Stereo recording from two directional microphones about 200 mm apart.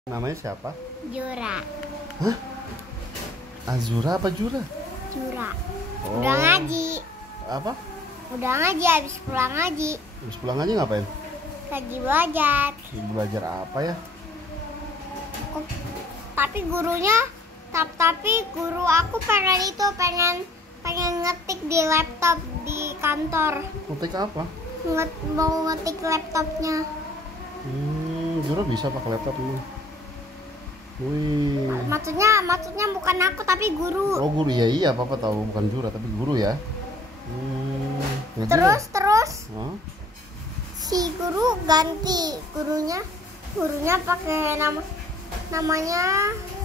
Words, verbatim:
Namanya siapa? Jura. Hah? Azura apa Jura? Jura. Oh. Udah ngaji. Apa? Udah ngaji, habis pulang ngaji. Habis pulang ngaji ngapain? Lagi belajar. Lagi belajar apa ya? Aku, tapi gurunya, tapi guru aku pengen itu, pengen pengen ngetik di laptop di kantor. Ngetik apa? Nget, mau ngetik laptopnya. Hmm, Jura bisa pakai laptop dulu. Wih. Maksudnya, maksudnya bukan aku tapi guru. Oh guru ya, iya papa tahu bukan Jura tapi guru ya. Hmm, terus ya? terus huh? Si guru ganti gurunya, gurunya pakai nama namanya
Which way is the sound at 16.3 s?
10° right (ahead or behind).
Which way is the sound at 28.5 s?
20° right (ahead or behind).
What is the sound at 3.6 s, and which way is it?
Speech, 20° right (ahead or behind).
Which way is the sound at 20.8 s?
15° right (ahead or behind).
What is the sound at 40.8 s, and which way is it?
Child singing, 20° right (ahead or behind).